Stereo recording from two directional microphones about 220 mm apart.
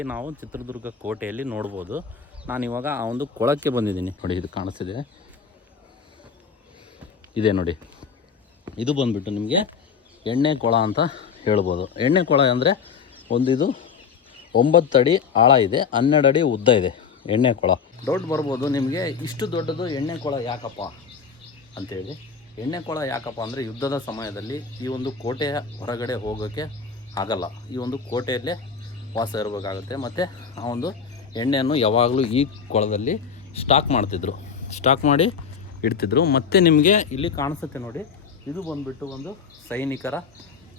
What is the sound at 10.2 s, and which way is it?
Speech, 25° left (ahead or behind).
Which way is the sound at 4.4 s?
25° left (ahead or behind).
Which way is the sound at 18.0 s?
10° left (ahead or behind).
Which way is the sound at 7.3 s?
25° left (ahead or behind).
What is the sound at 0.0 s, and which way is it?
Speech, 5° right (ahead or behind).